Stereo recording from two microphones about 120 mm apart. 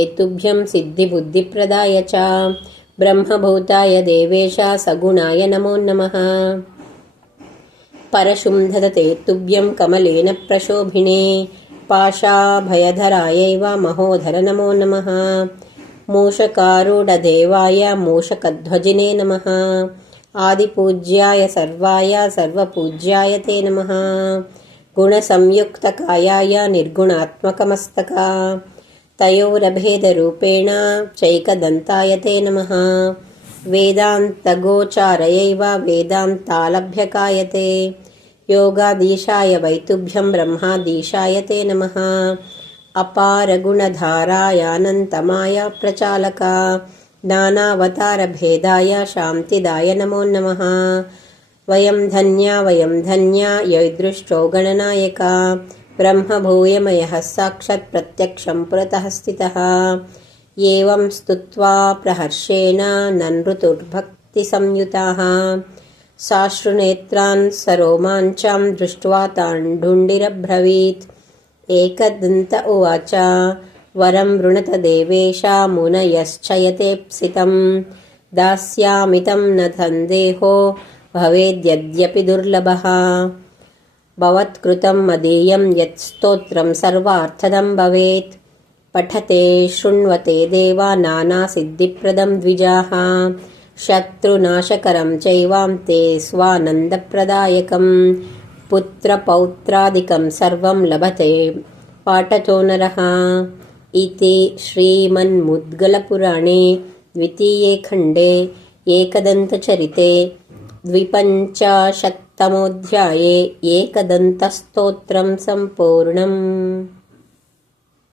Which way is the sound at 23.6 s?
30° left (ahead or behind).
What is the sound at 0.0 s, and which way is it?
Speech, 30° left (ahead or behind).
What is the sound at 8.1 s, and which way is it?
Speech, 30° left (ahead or behind).